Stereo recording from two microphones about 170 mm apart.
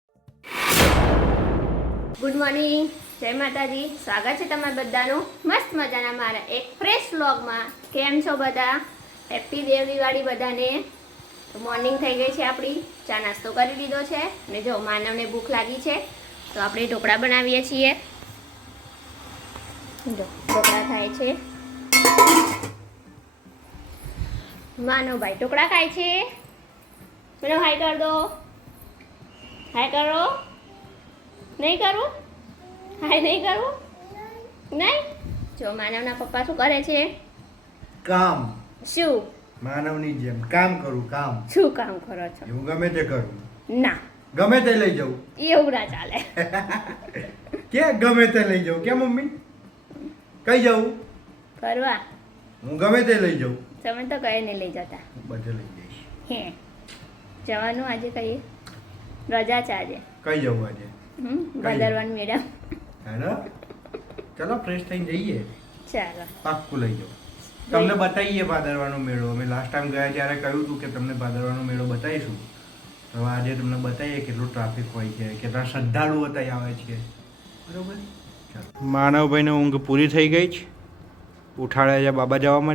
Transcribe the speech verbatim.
Good morning, જય માતાજી. સ્વાગત છે તમારા બધાનું મસ્ત મજાના મારા એક ફ્રેશ વ્લોગમાં. કેમ છો બધા? હેપી દેવ દિવાળી બધાને. મોર્નિંગ થઈ ગઈ છે આપણી, ચા નાસ્તો કરી દીધો છે અને જો માનવને ભૂખ લાગી છે તો આપણે ઢોકળા બનાવીએ છીએ. જો ઢોકળા ખાય છે માનવભાઈ, ઢોકળા ખાય છે. મને હાય કર દો, હાય કરો. નહીં કરું? હાય નહીં કરું? નહીં? જો માનવના પપ્પા શું કરે છે? કામ. શું? માનવની જેમ કામ કરું. કામ શું કામ કરો છો? હું ગમે તે કરું. ના, ગમે તે લઈ જાઉં. એવું ના ચાલે. કે ગમે તે લઈ જાઉં? કે મમ્મી કઈ જાઉં? ફરવા. હું ગમે તે લઈ જાઉં. તમે તો કઈ નહીં લઈ જતા. બધે લઈ જઈશ. હે જવાનું આજે? કઈ રજા છે આજે? કઈ જવું આજે? હમ ભદરવન મેડમ. હેલો, ચલો ફ્રેશ થઈને જઈએ. ચાલો, પાક્કું લઈ જાઓ. તમને બતાવીએ ભાદરવાનો મેળો. અમે લાસ્ટ ટાઈમ ગયા ત્યારે કહ્યું હતું કે તમને ભાદરવાનો મેળો બતાવીશું. તો આજે તમને બતાવીએ કેટલું ટ્રાફિક હોય છે, કેટલા શ્રદ્ધાળુઓ ત્યાં આવે છે. બરોબર. માનવભાઈને ઊંઘ પૂરી થઈ ગઈ છે. ઉઠાડ્યા છે બાબા જવા માટે.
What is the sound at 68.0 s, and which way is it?
A man's voice, centre (ahead or behind).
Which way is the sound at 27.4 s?
10° left (ahead or behind).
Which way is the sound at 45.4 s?
15° left (ahead or behind).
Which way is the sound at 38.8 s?
15° left (ahead or behind).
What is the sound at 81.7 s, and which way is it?
Speech, 5° right (ahead or behind).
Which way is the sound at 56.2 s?
15° left (ahead or behind).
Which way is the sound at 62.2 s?
15° left (ahead or behind).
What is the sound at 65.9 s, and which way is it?
A woman's voice, 15° left (ahead or behind).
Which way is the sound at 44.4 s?
Centre (ahead or behind).